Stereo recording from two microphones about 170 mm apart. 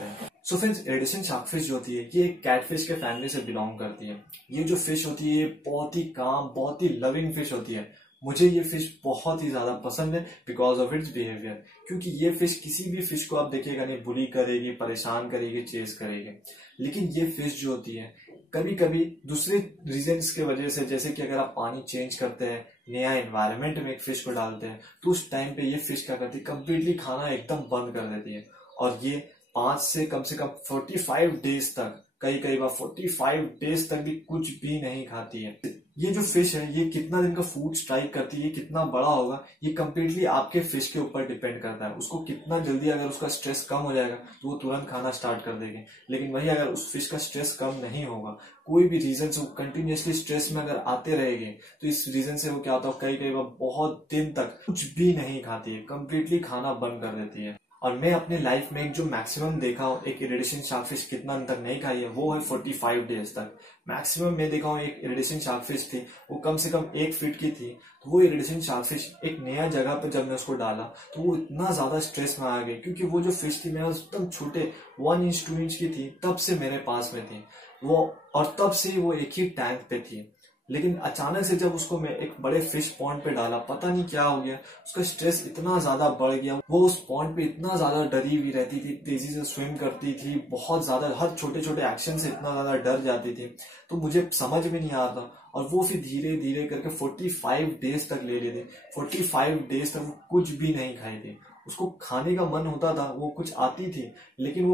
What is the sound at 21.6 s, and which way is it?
Speech, 15° left (ahead or behind).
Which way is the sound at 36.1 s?
15° left (ahead or behind).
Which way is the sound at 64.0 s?
15° left (ahead or behind).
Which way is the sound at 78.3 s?
15° left (ahead or behind).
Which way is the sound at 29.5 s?
20° left (ahead or behind).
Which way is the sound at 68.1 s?
15° left (ahead or behind).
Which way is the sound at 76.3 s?
15° left (ahead or behind).